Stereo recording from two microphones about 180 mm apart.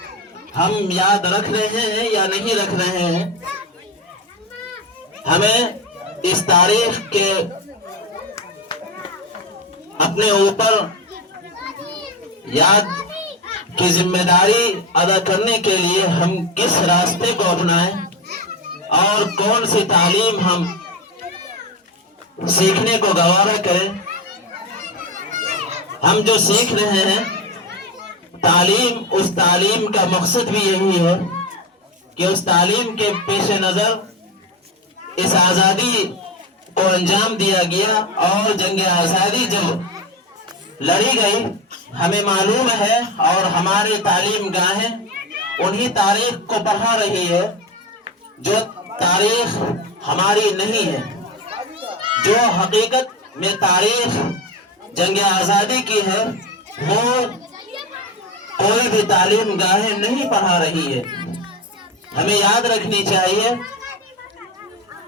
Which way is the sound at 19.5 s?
30° left (ahead or behind).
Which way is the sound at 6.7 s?
40° left (ahead or behind).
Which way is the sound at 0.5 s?
30° left (ahead or behind).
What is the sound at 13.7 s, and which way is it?
A man's voice, 25° left (ahead or behind).